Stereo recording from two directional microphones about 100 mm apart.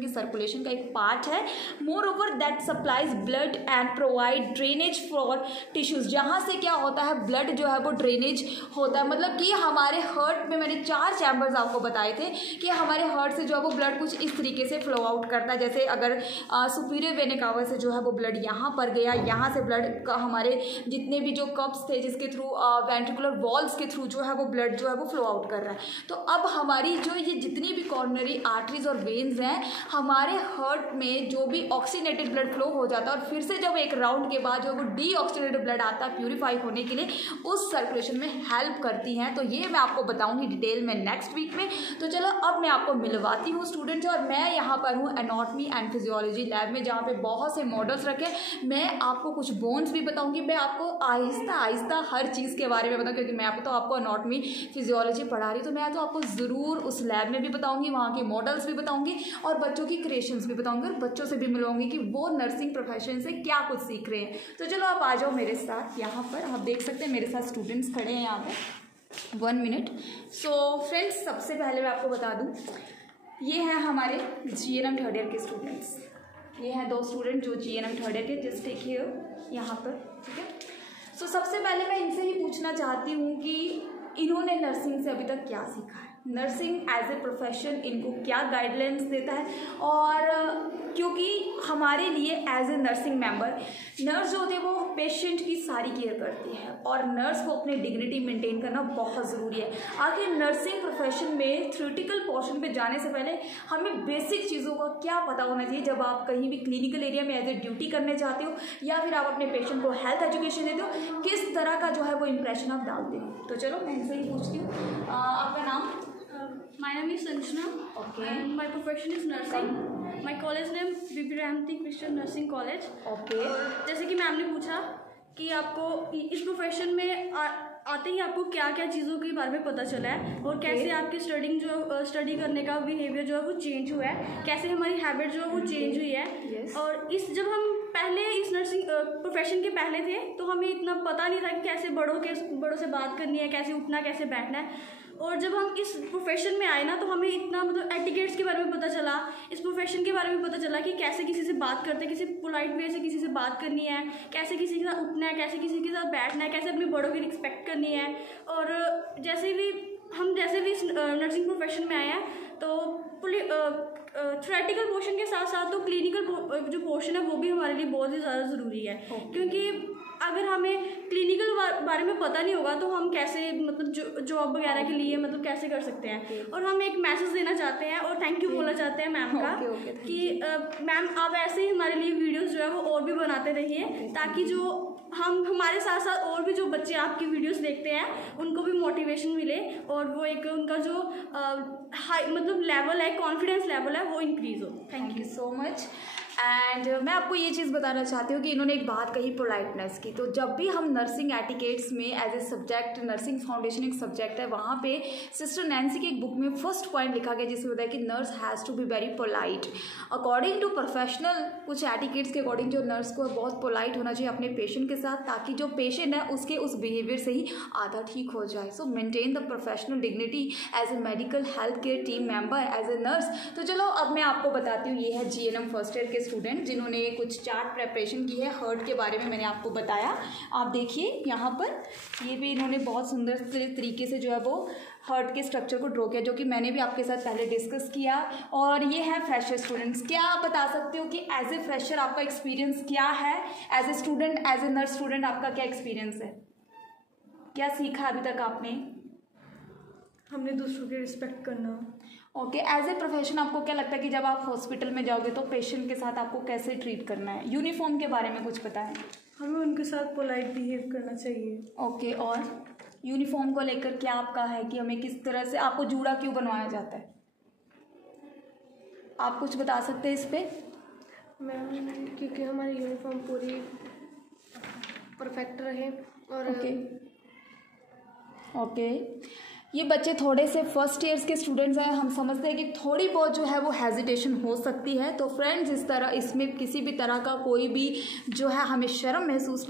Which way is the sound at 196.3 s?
30° left (ahead or behind).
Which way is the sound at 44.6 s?
40° left (ahead or behind).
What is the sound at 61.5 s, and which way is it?
A woman's voice, 35° left (ahead or behind).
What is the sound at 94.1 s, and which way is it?
A woman's voice, 25° left (ahead or behind).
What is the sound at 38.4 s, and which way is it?
A woman's voice, 35° left (ahead or behind).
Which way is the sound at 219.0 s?
35° left (ahead or behind).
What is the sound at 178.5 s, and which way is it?
A woman's voice, 15° left (ahead or behind).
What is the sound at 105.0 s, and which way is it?
A woman's voice, 25° left (ahead or behind).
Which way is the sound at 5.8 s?
45° left (ahead or behind).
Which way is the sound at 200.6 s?
30° left (ahead or behind).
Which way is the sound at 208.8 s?
30° left (ahead or behind).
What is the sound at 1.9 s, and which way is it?
A woman's voice, 40° left (ahead or behind).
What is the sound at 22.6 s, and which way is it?
A woman's voice, 45° left (ahead or behind).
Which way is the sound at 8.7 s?
55° left (ahead or behind).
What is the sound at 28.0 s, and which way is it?
A woman's voice, 50° left (ahead or behind).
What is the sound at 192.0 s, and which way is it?
A woman's voice, 15° left (ahead or behind).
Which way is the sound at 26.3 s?
45° left (ahead or behind).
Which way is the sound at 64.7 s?
30° left (ahead or behind).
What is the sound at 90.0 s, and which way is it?
A woman's voice, 25° left (ahead or behind).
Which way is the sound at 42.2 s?
40° left (ahead or behind).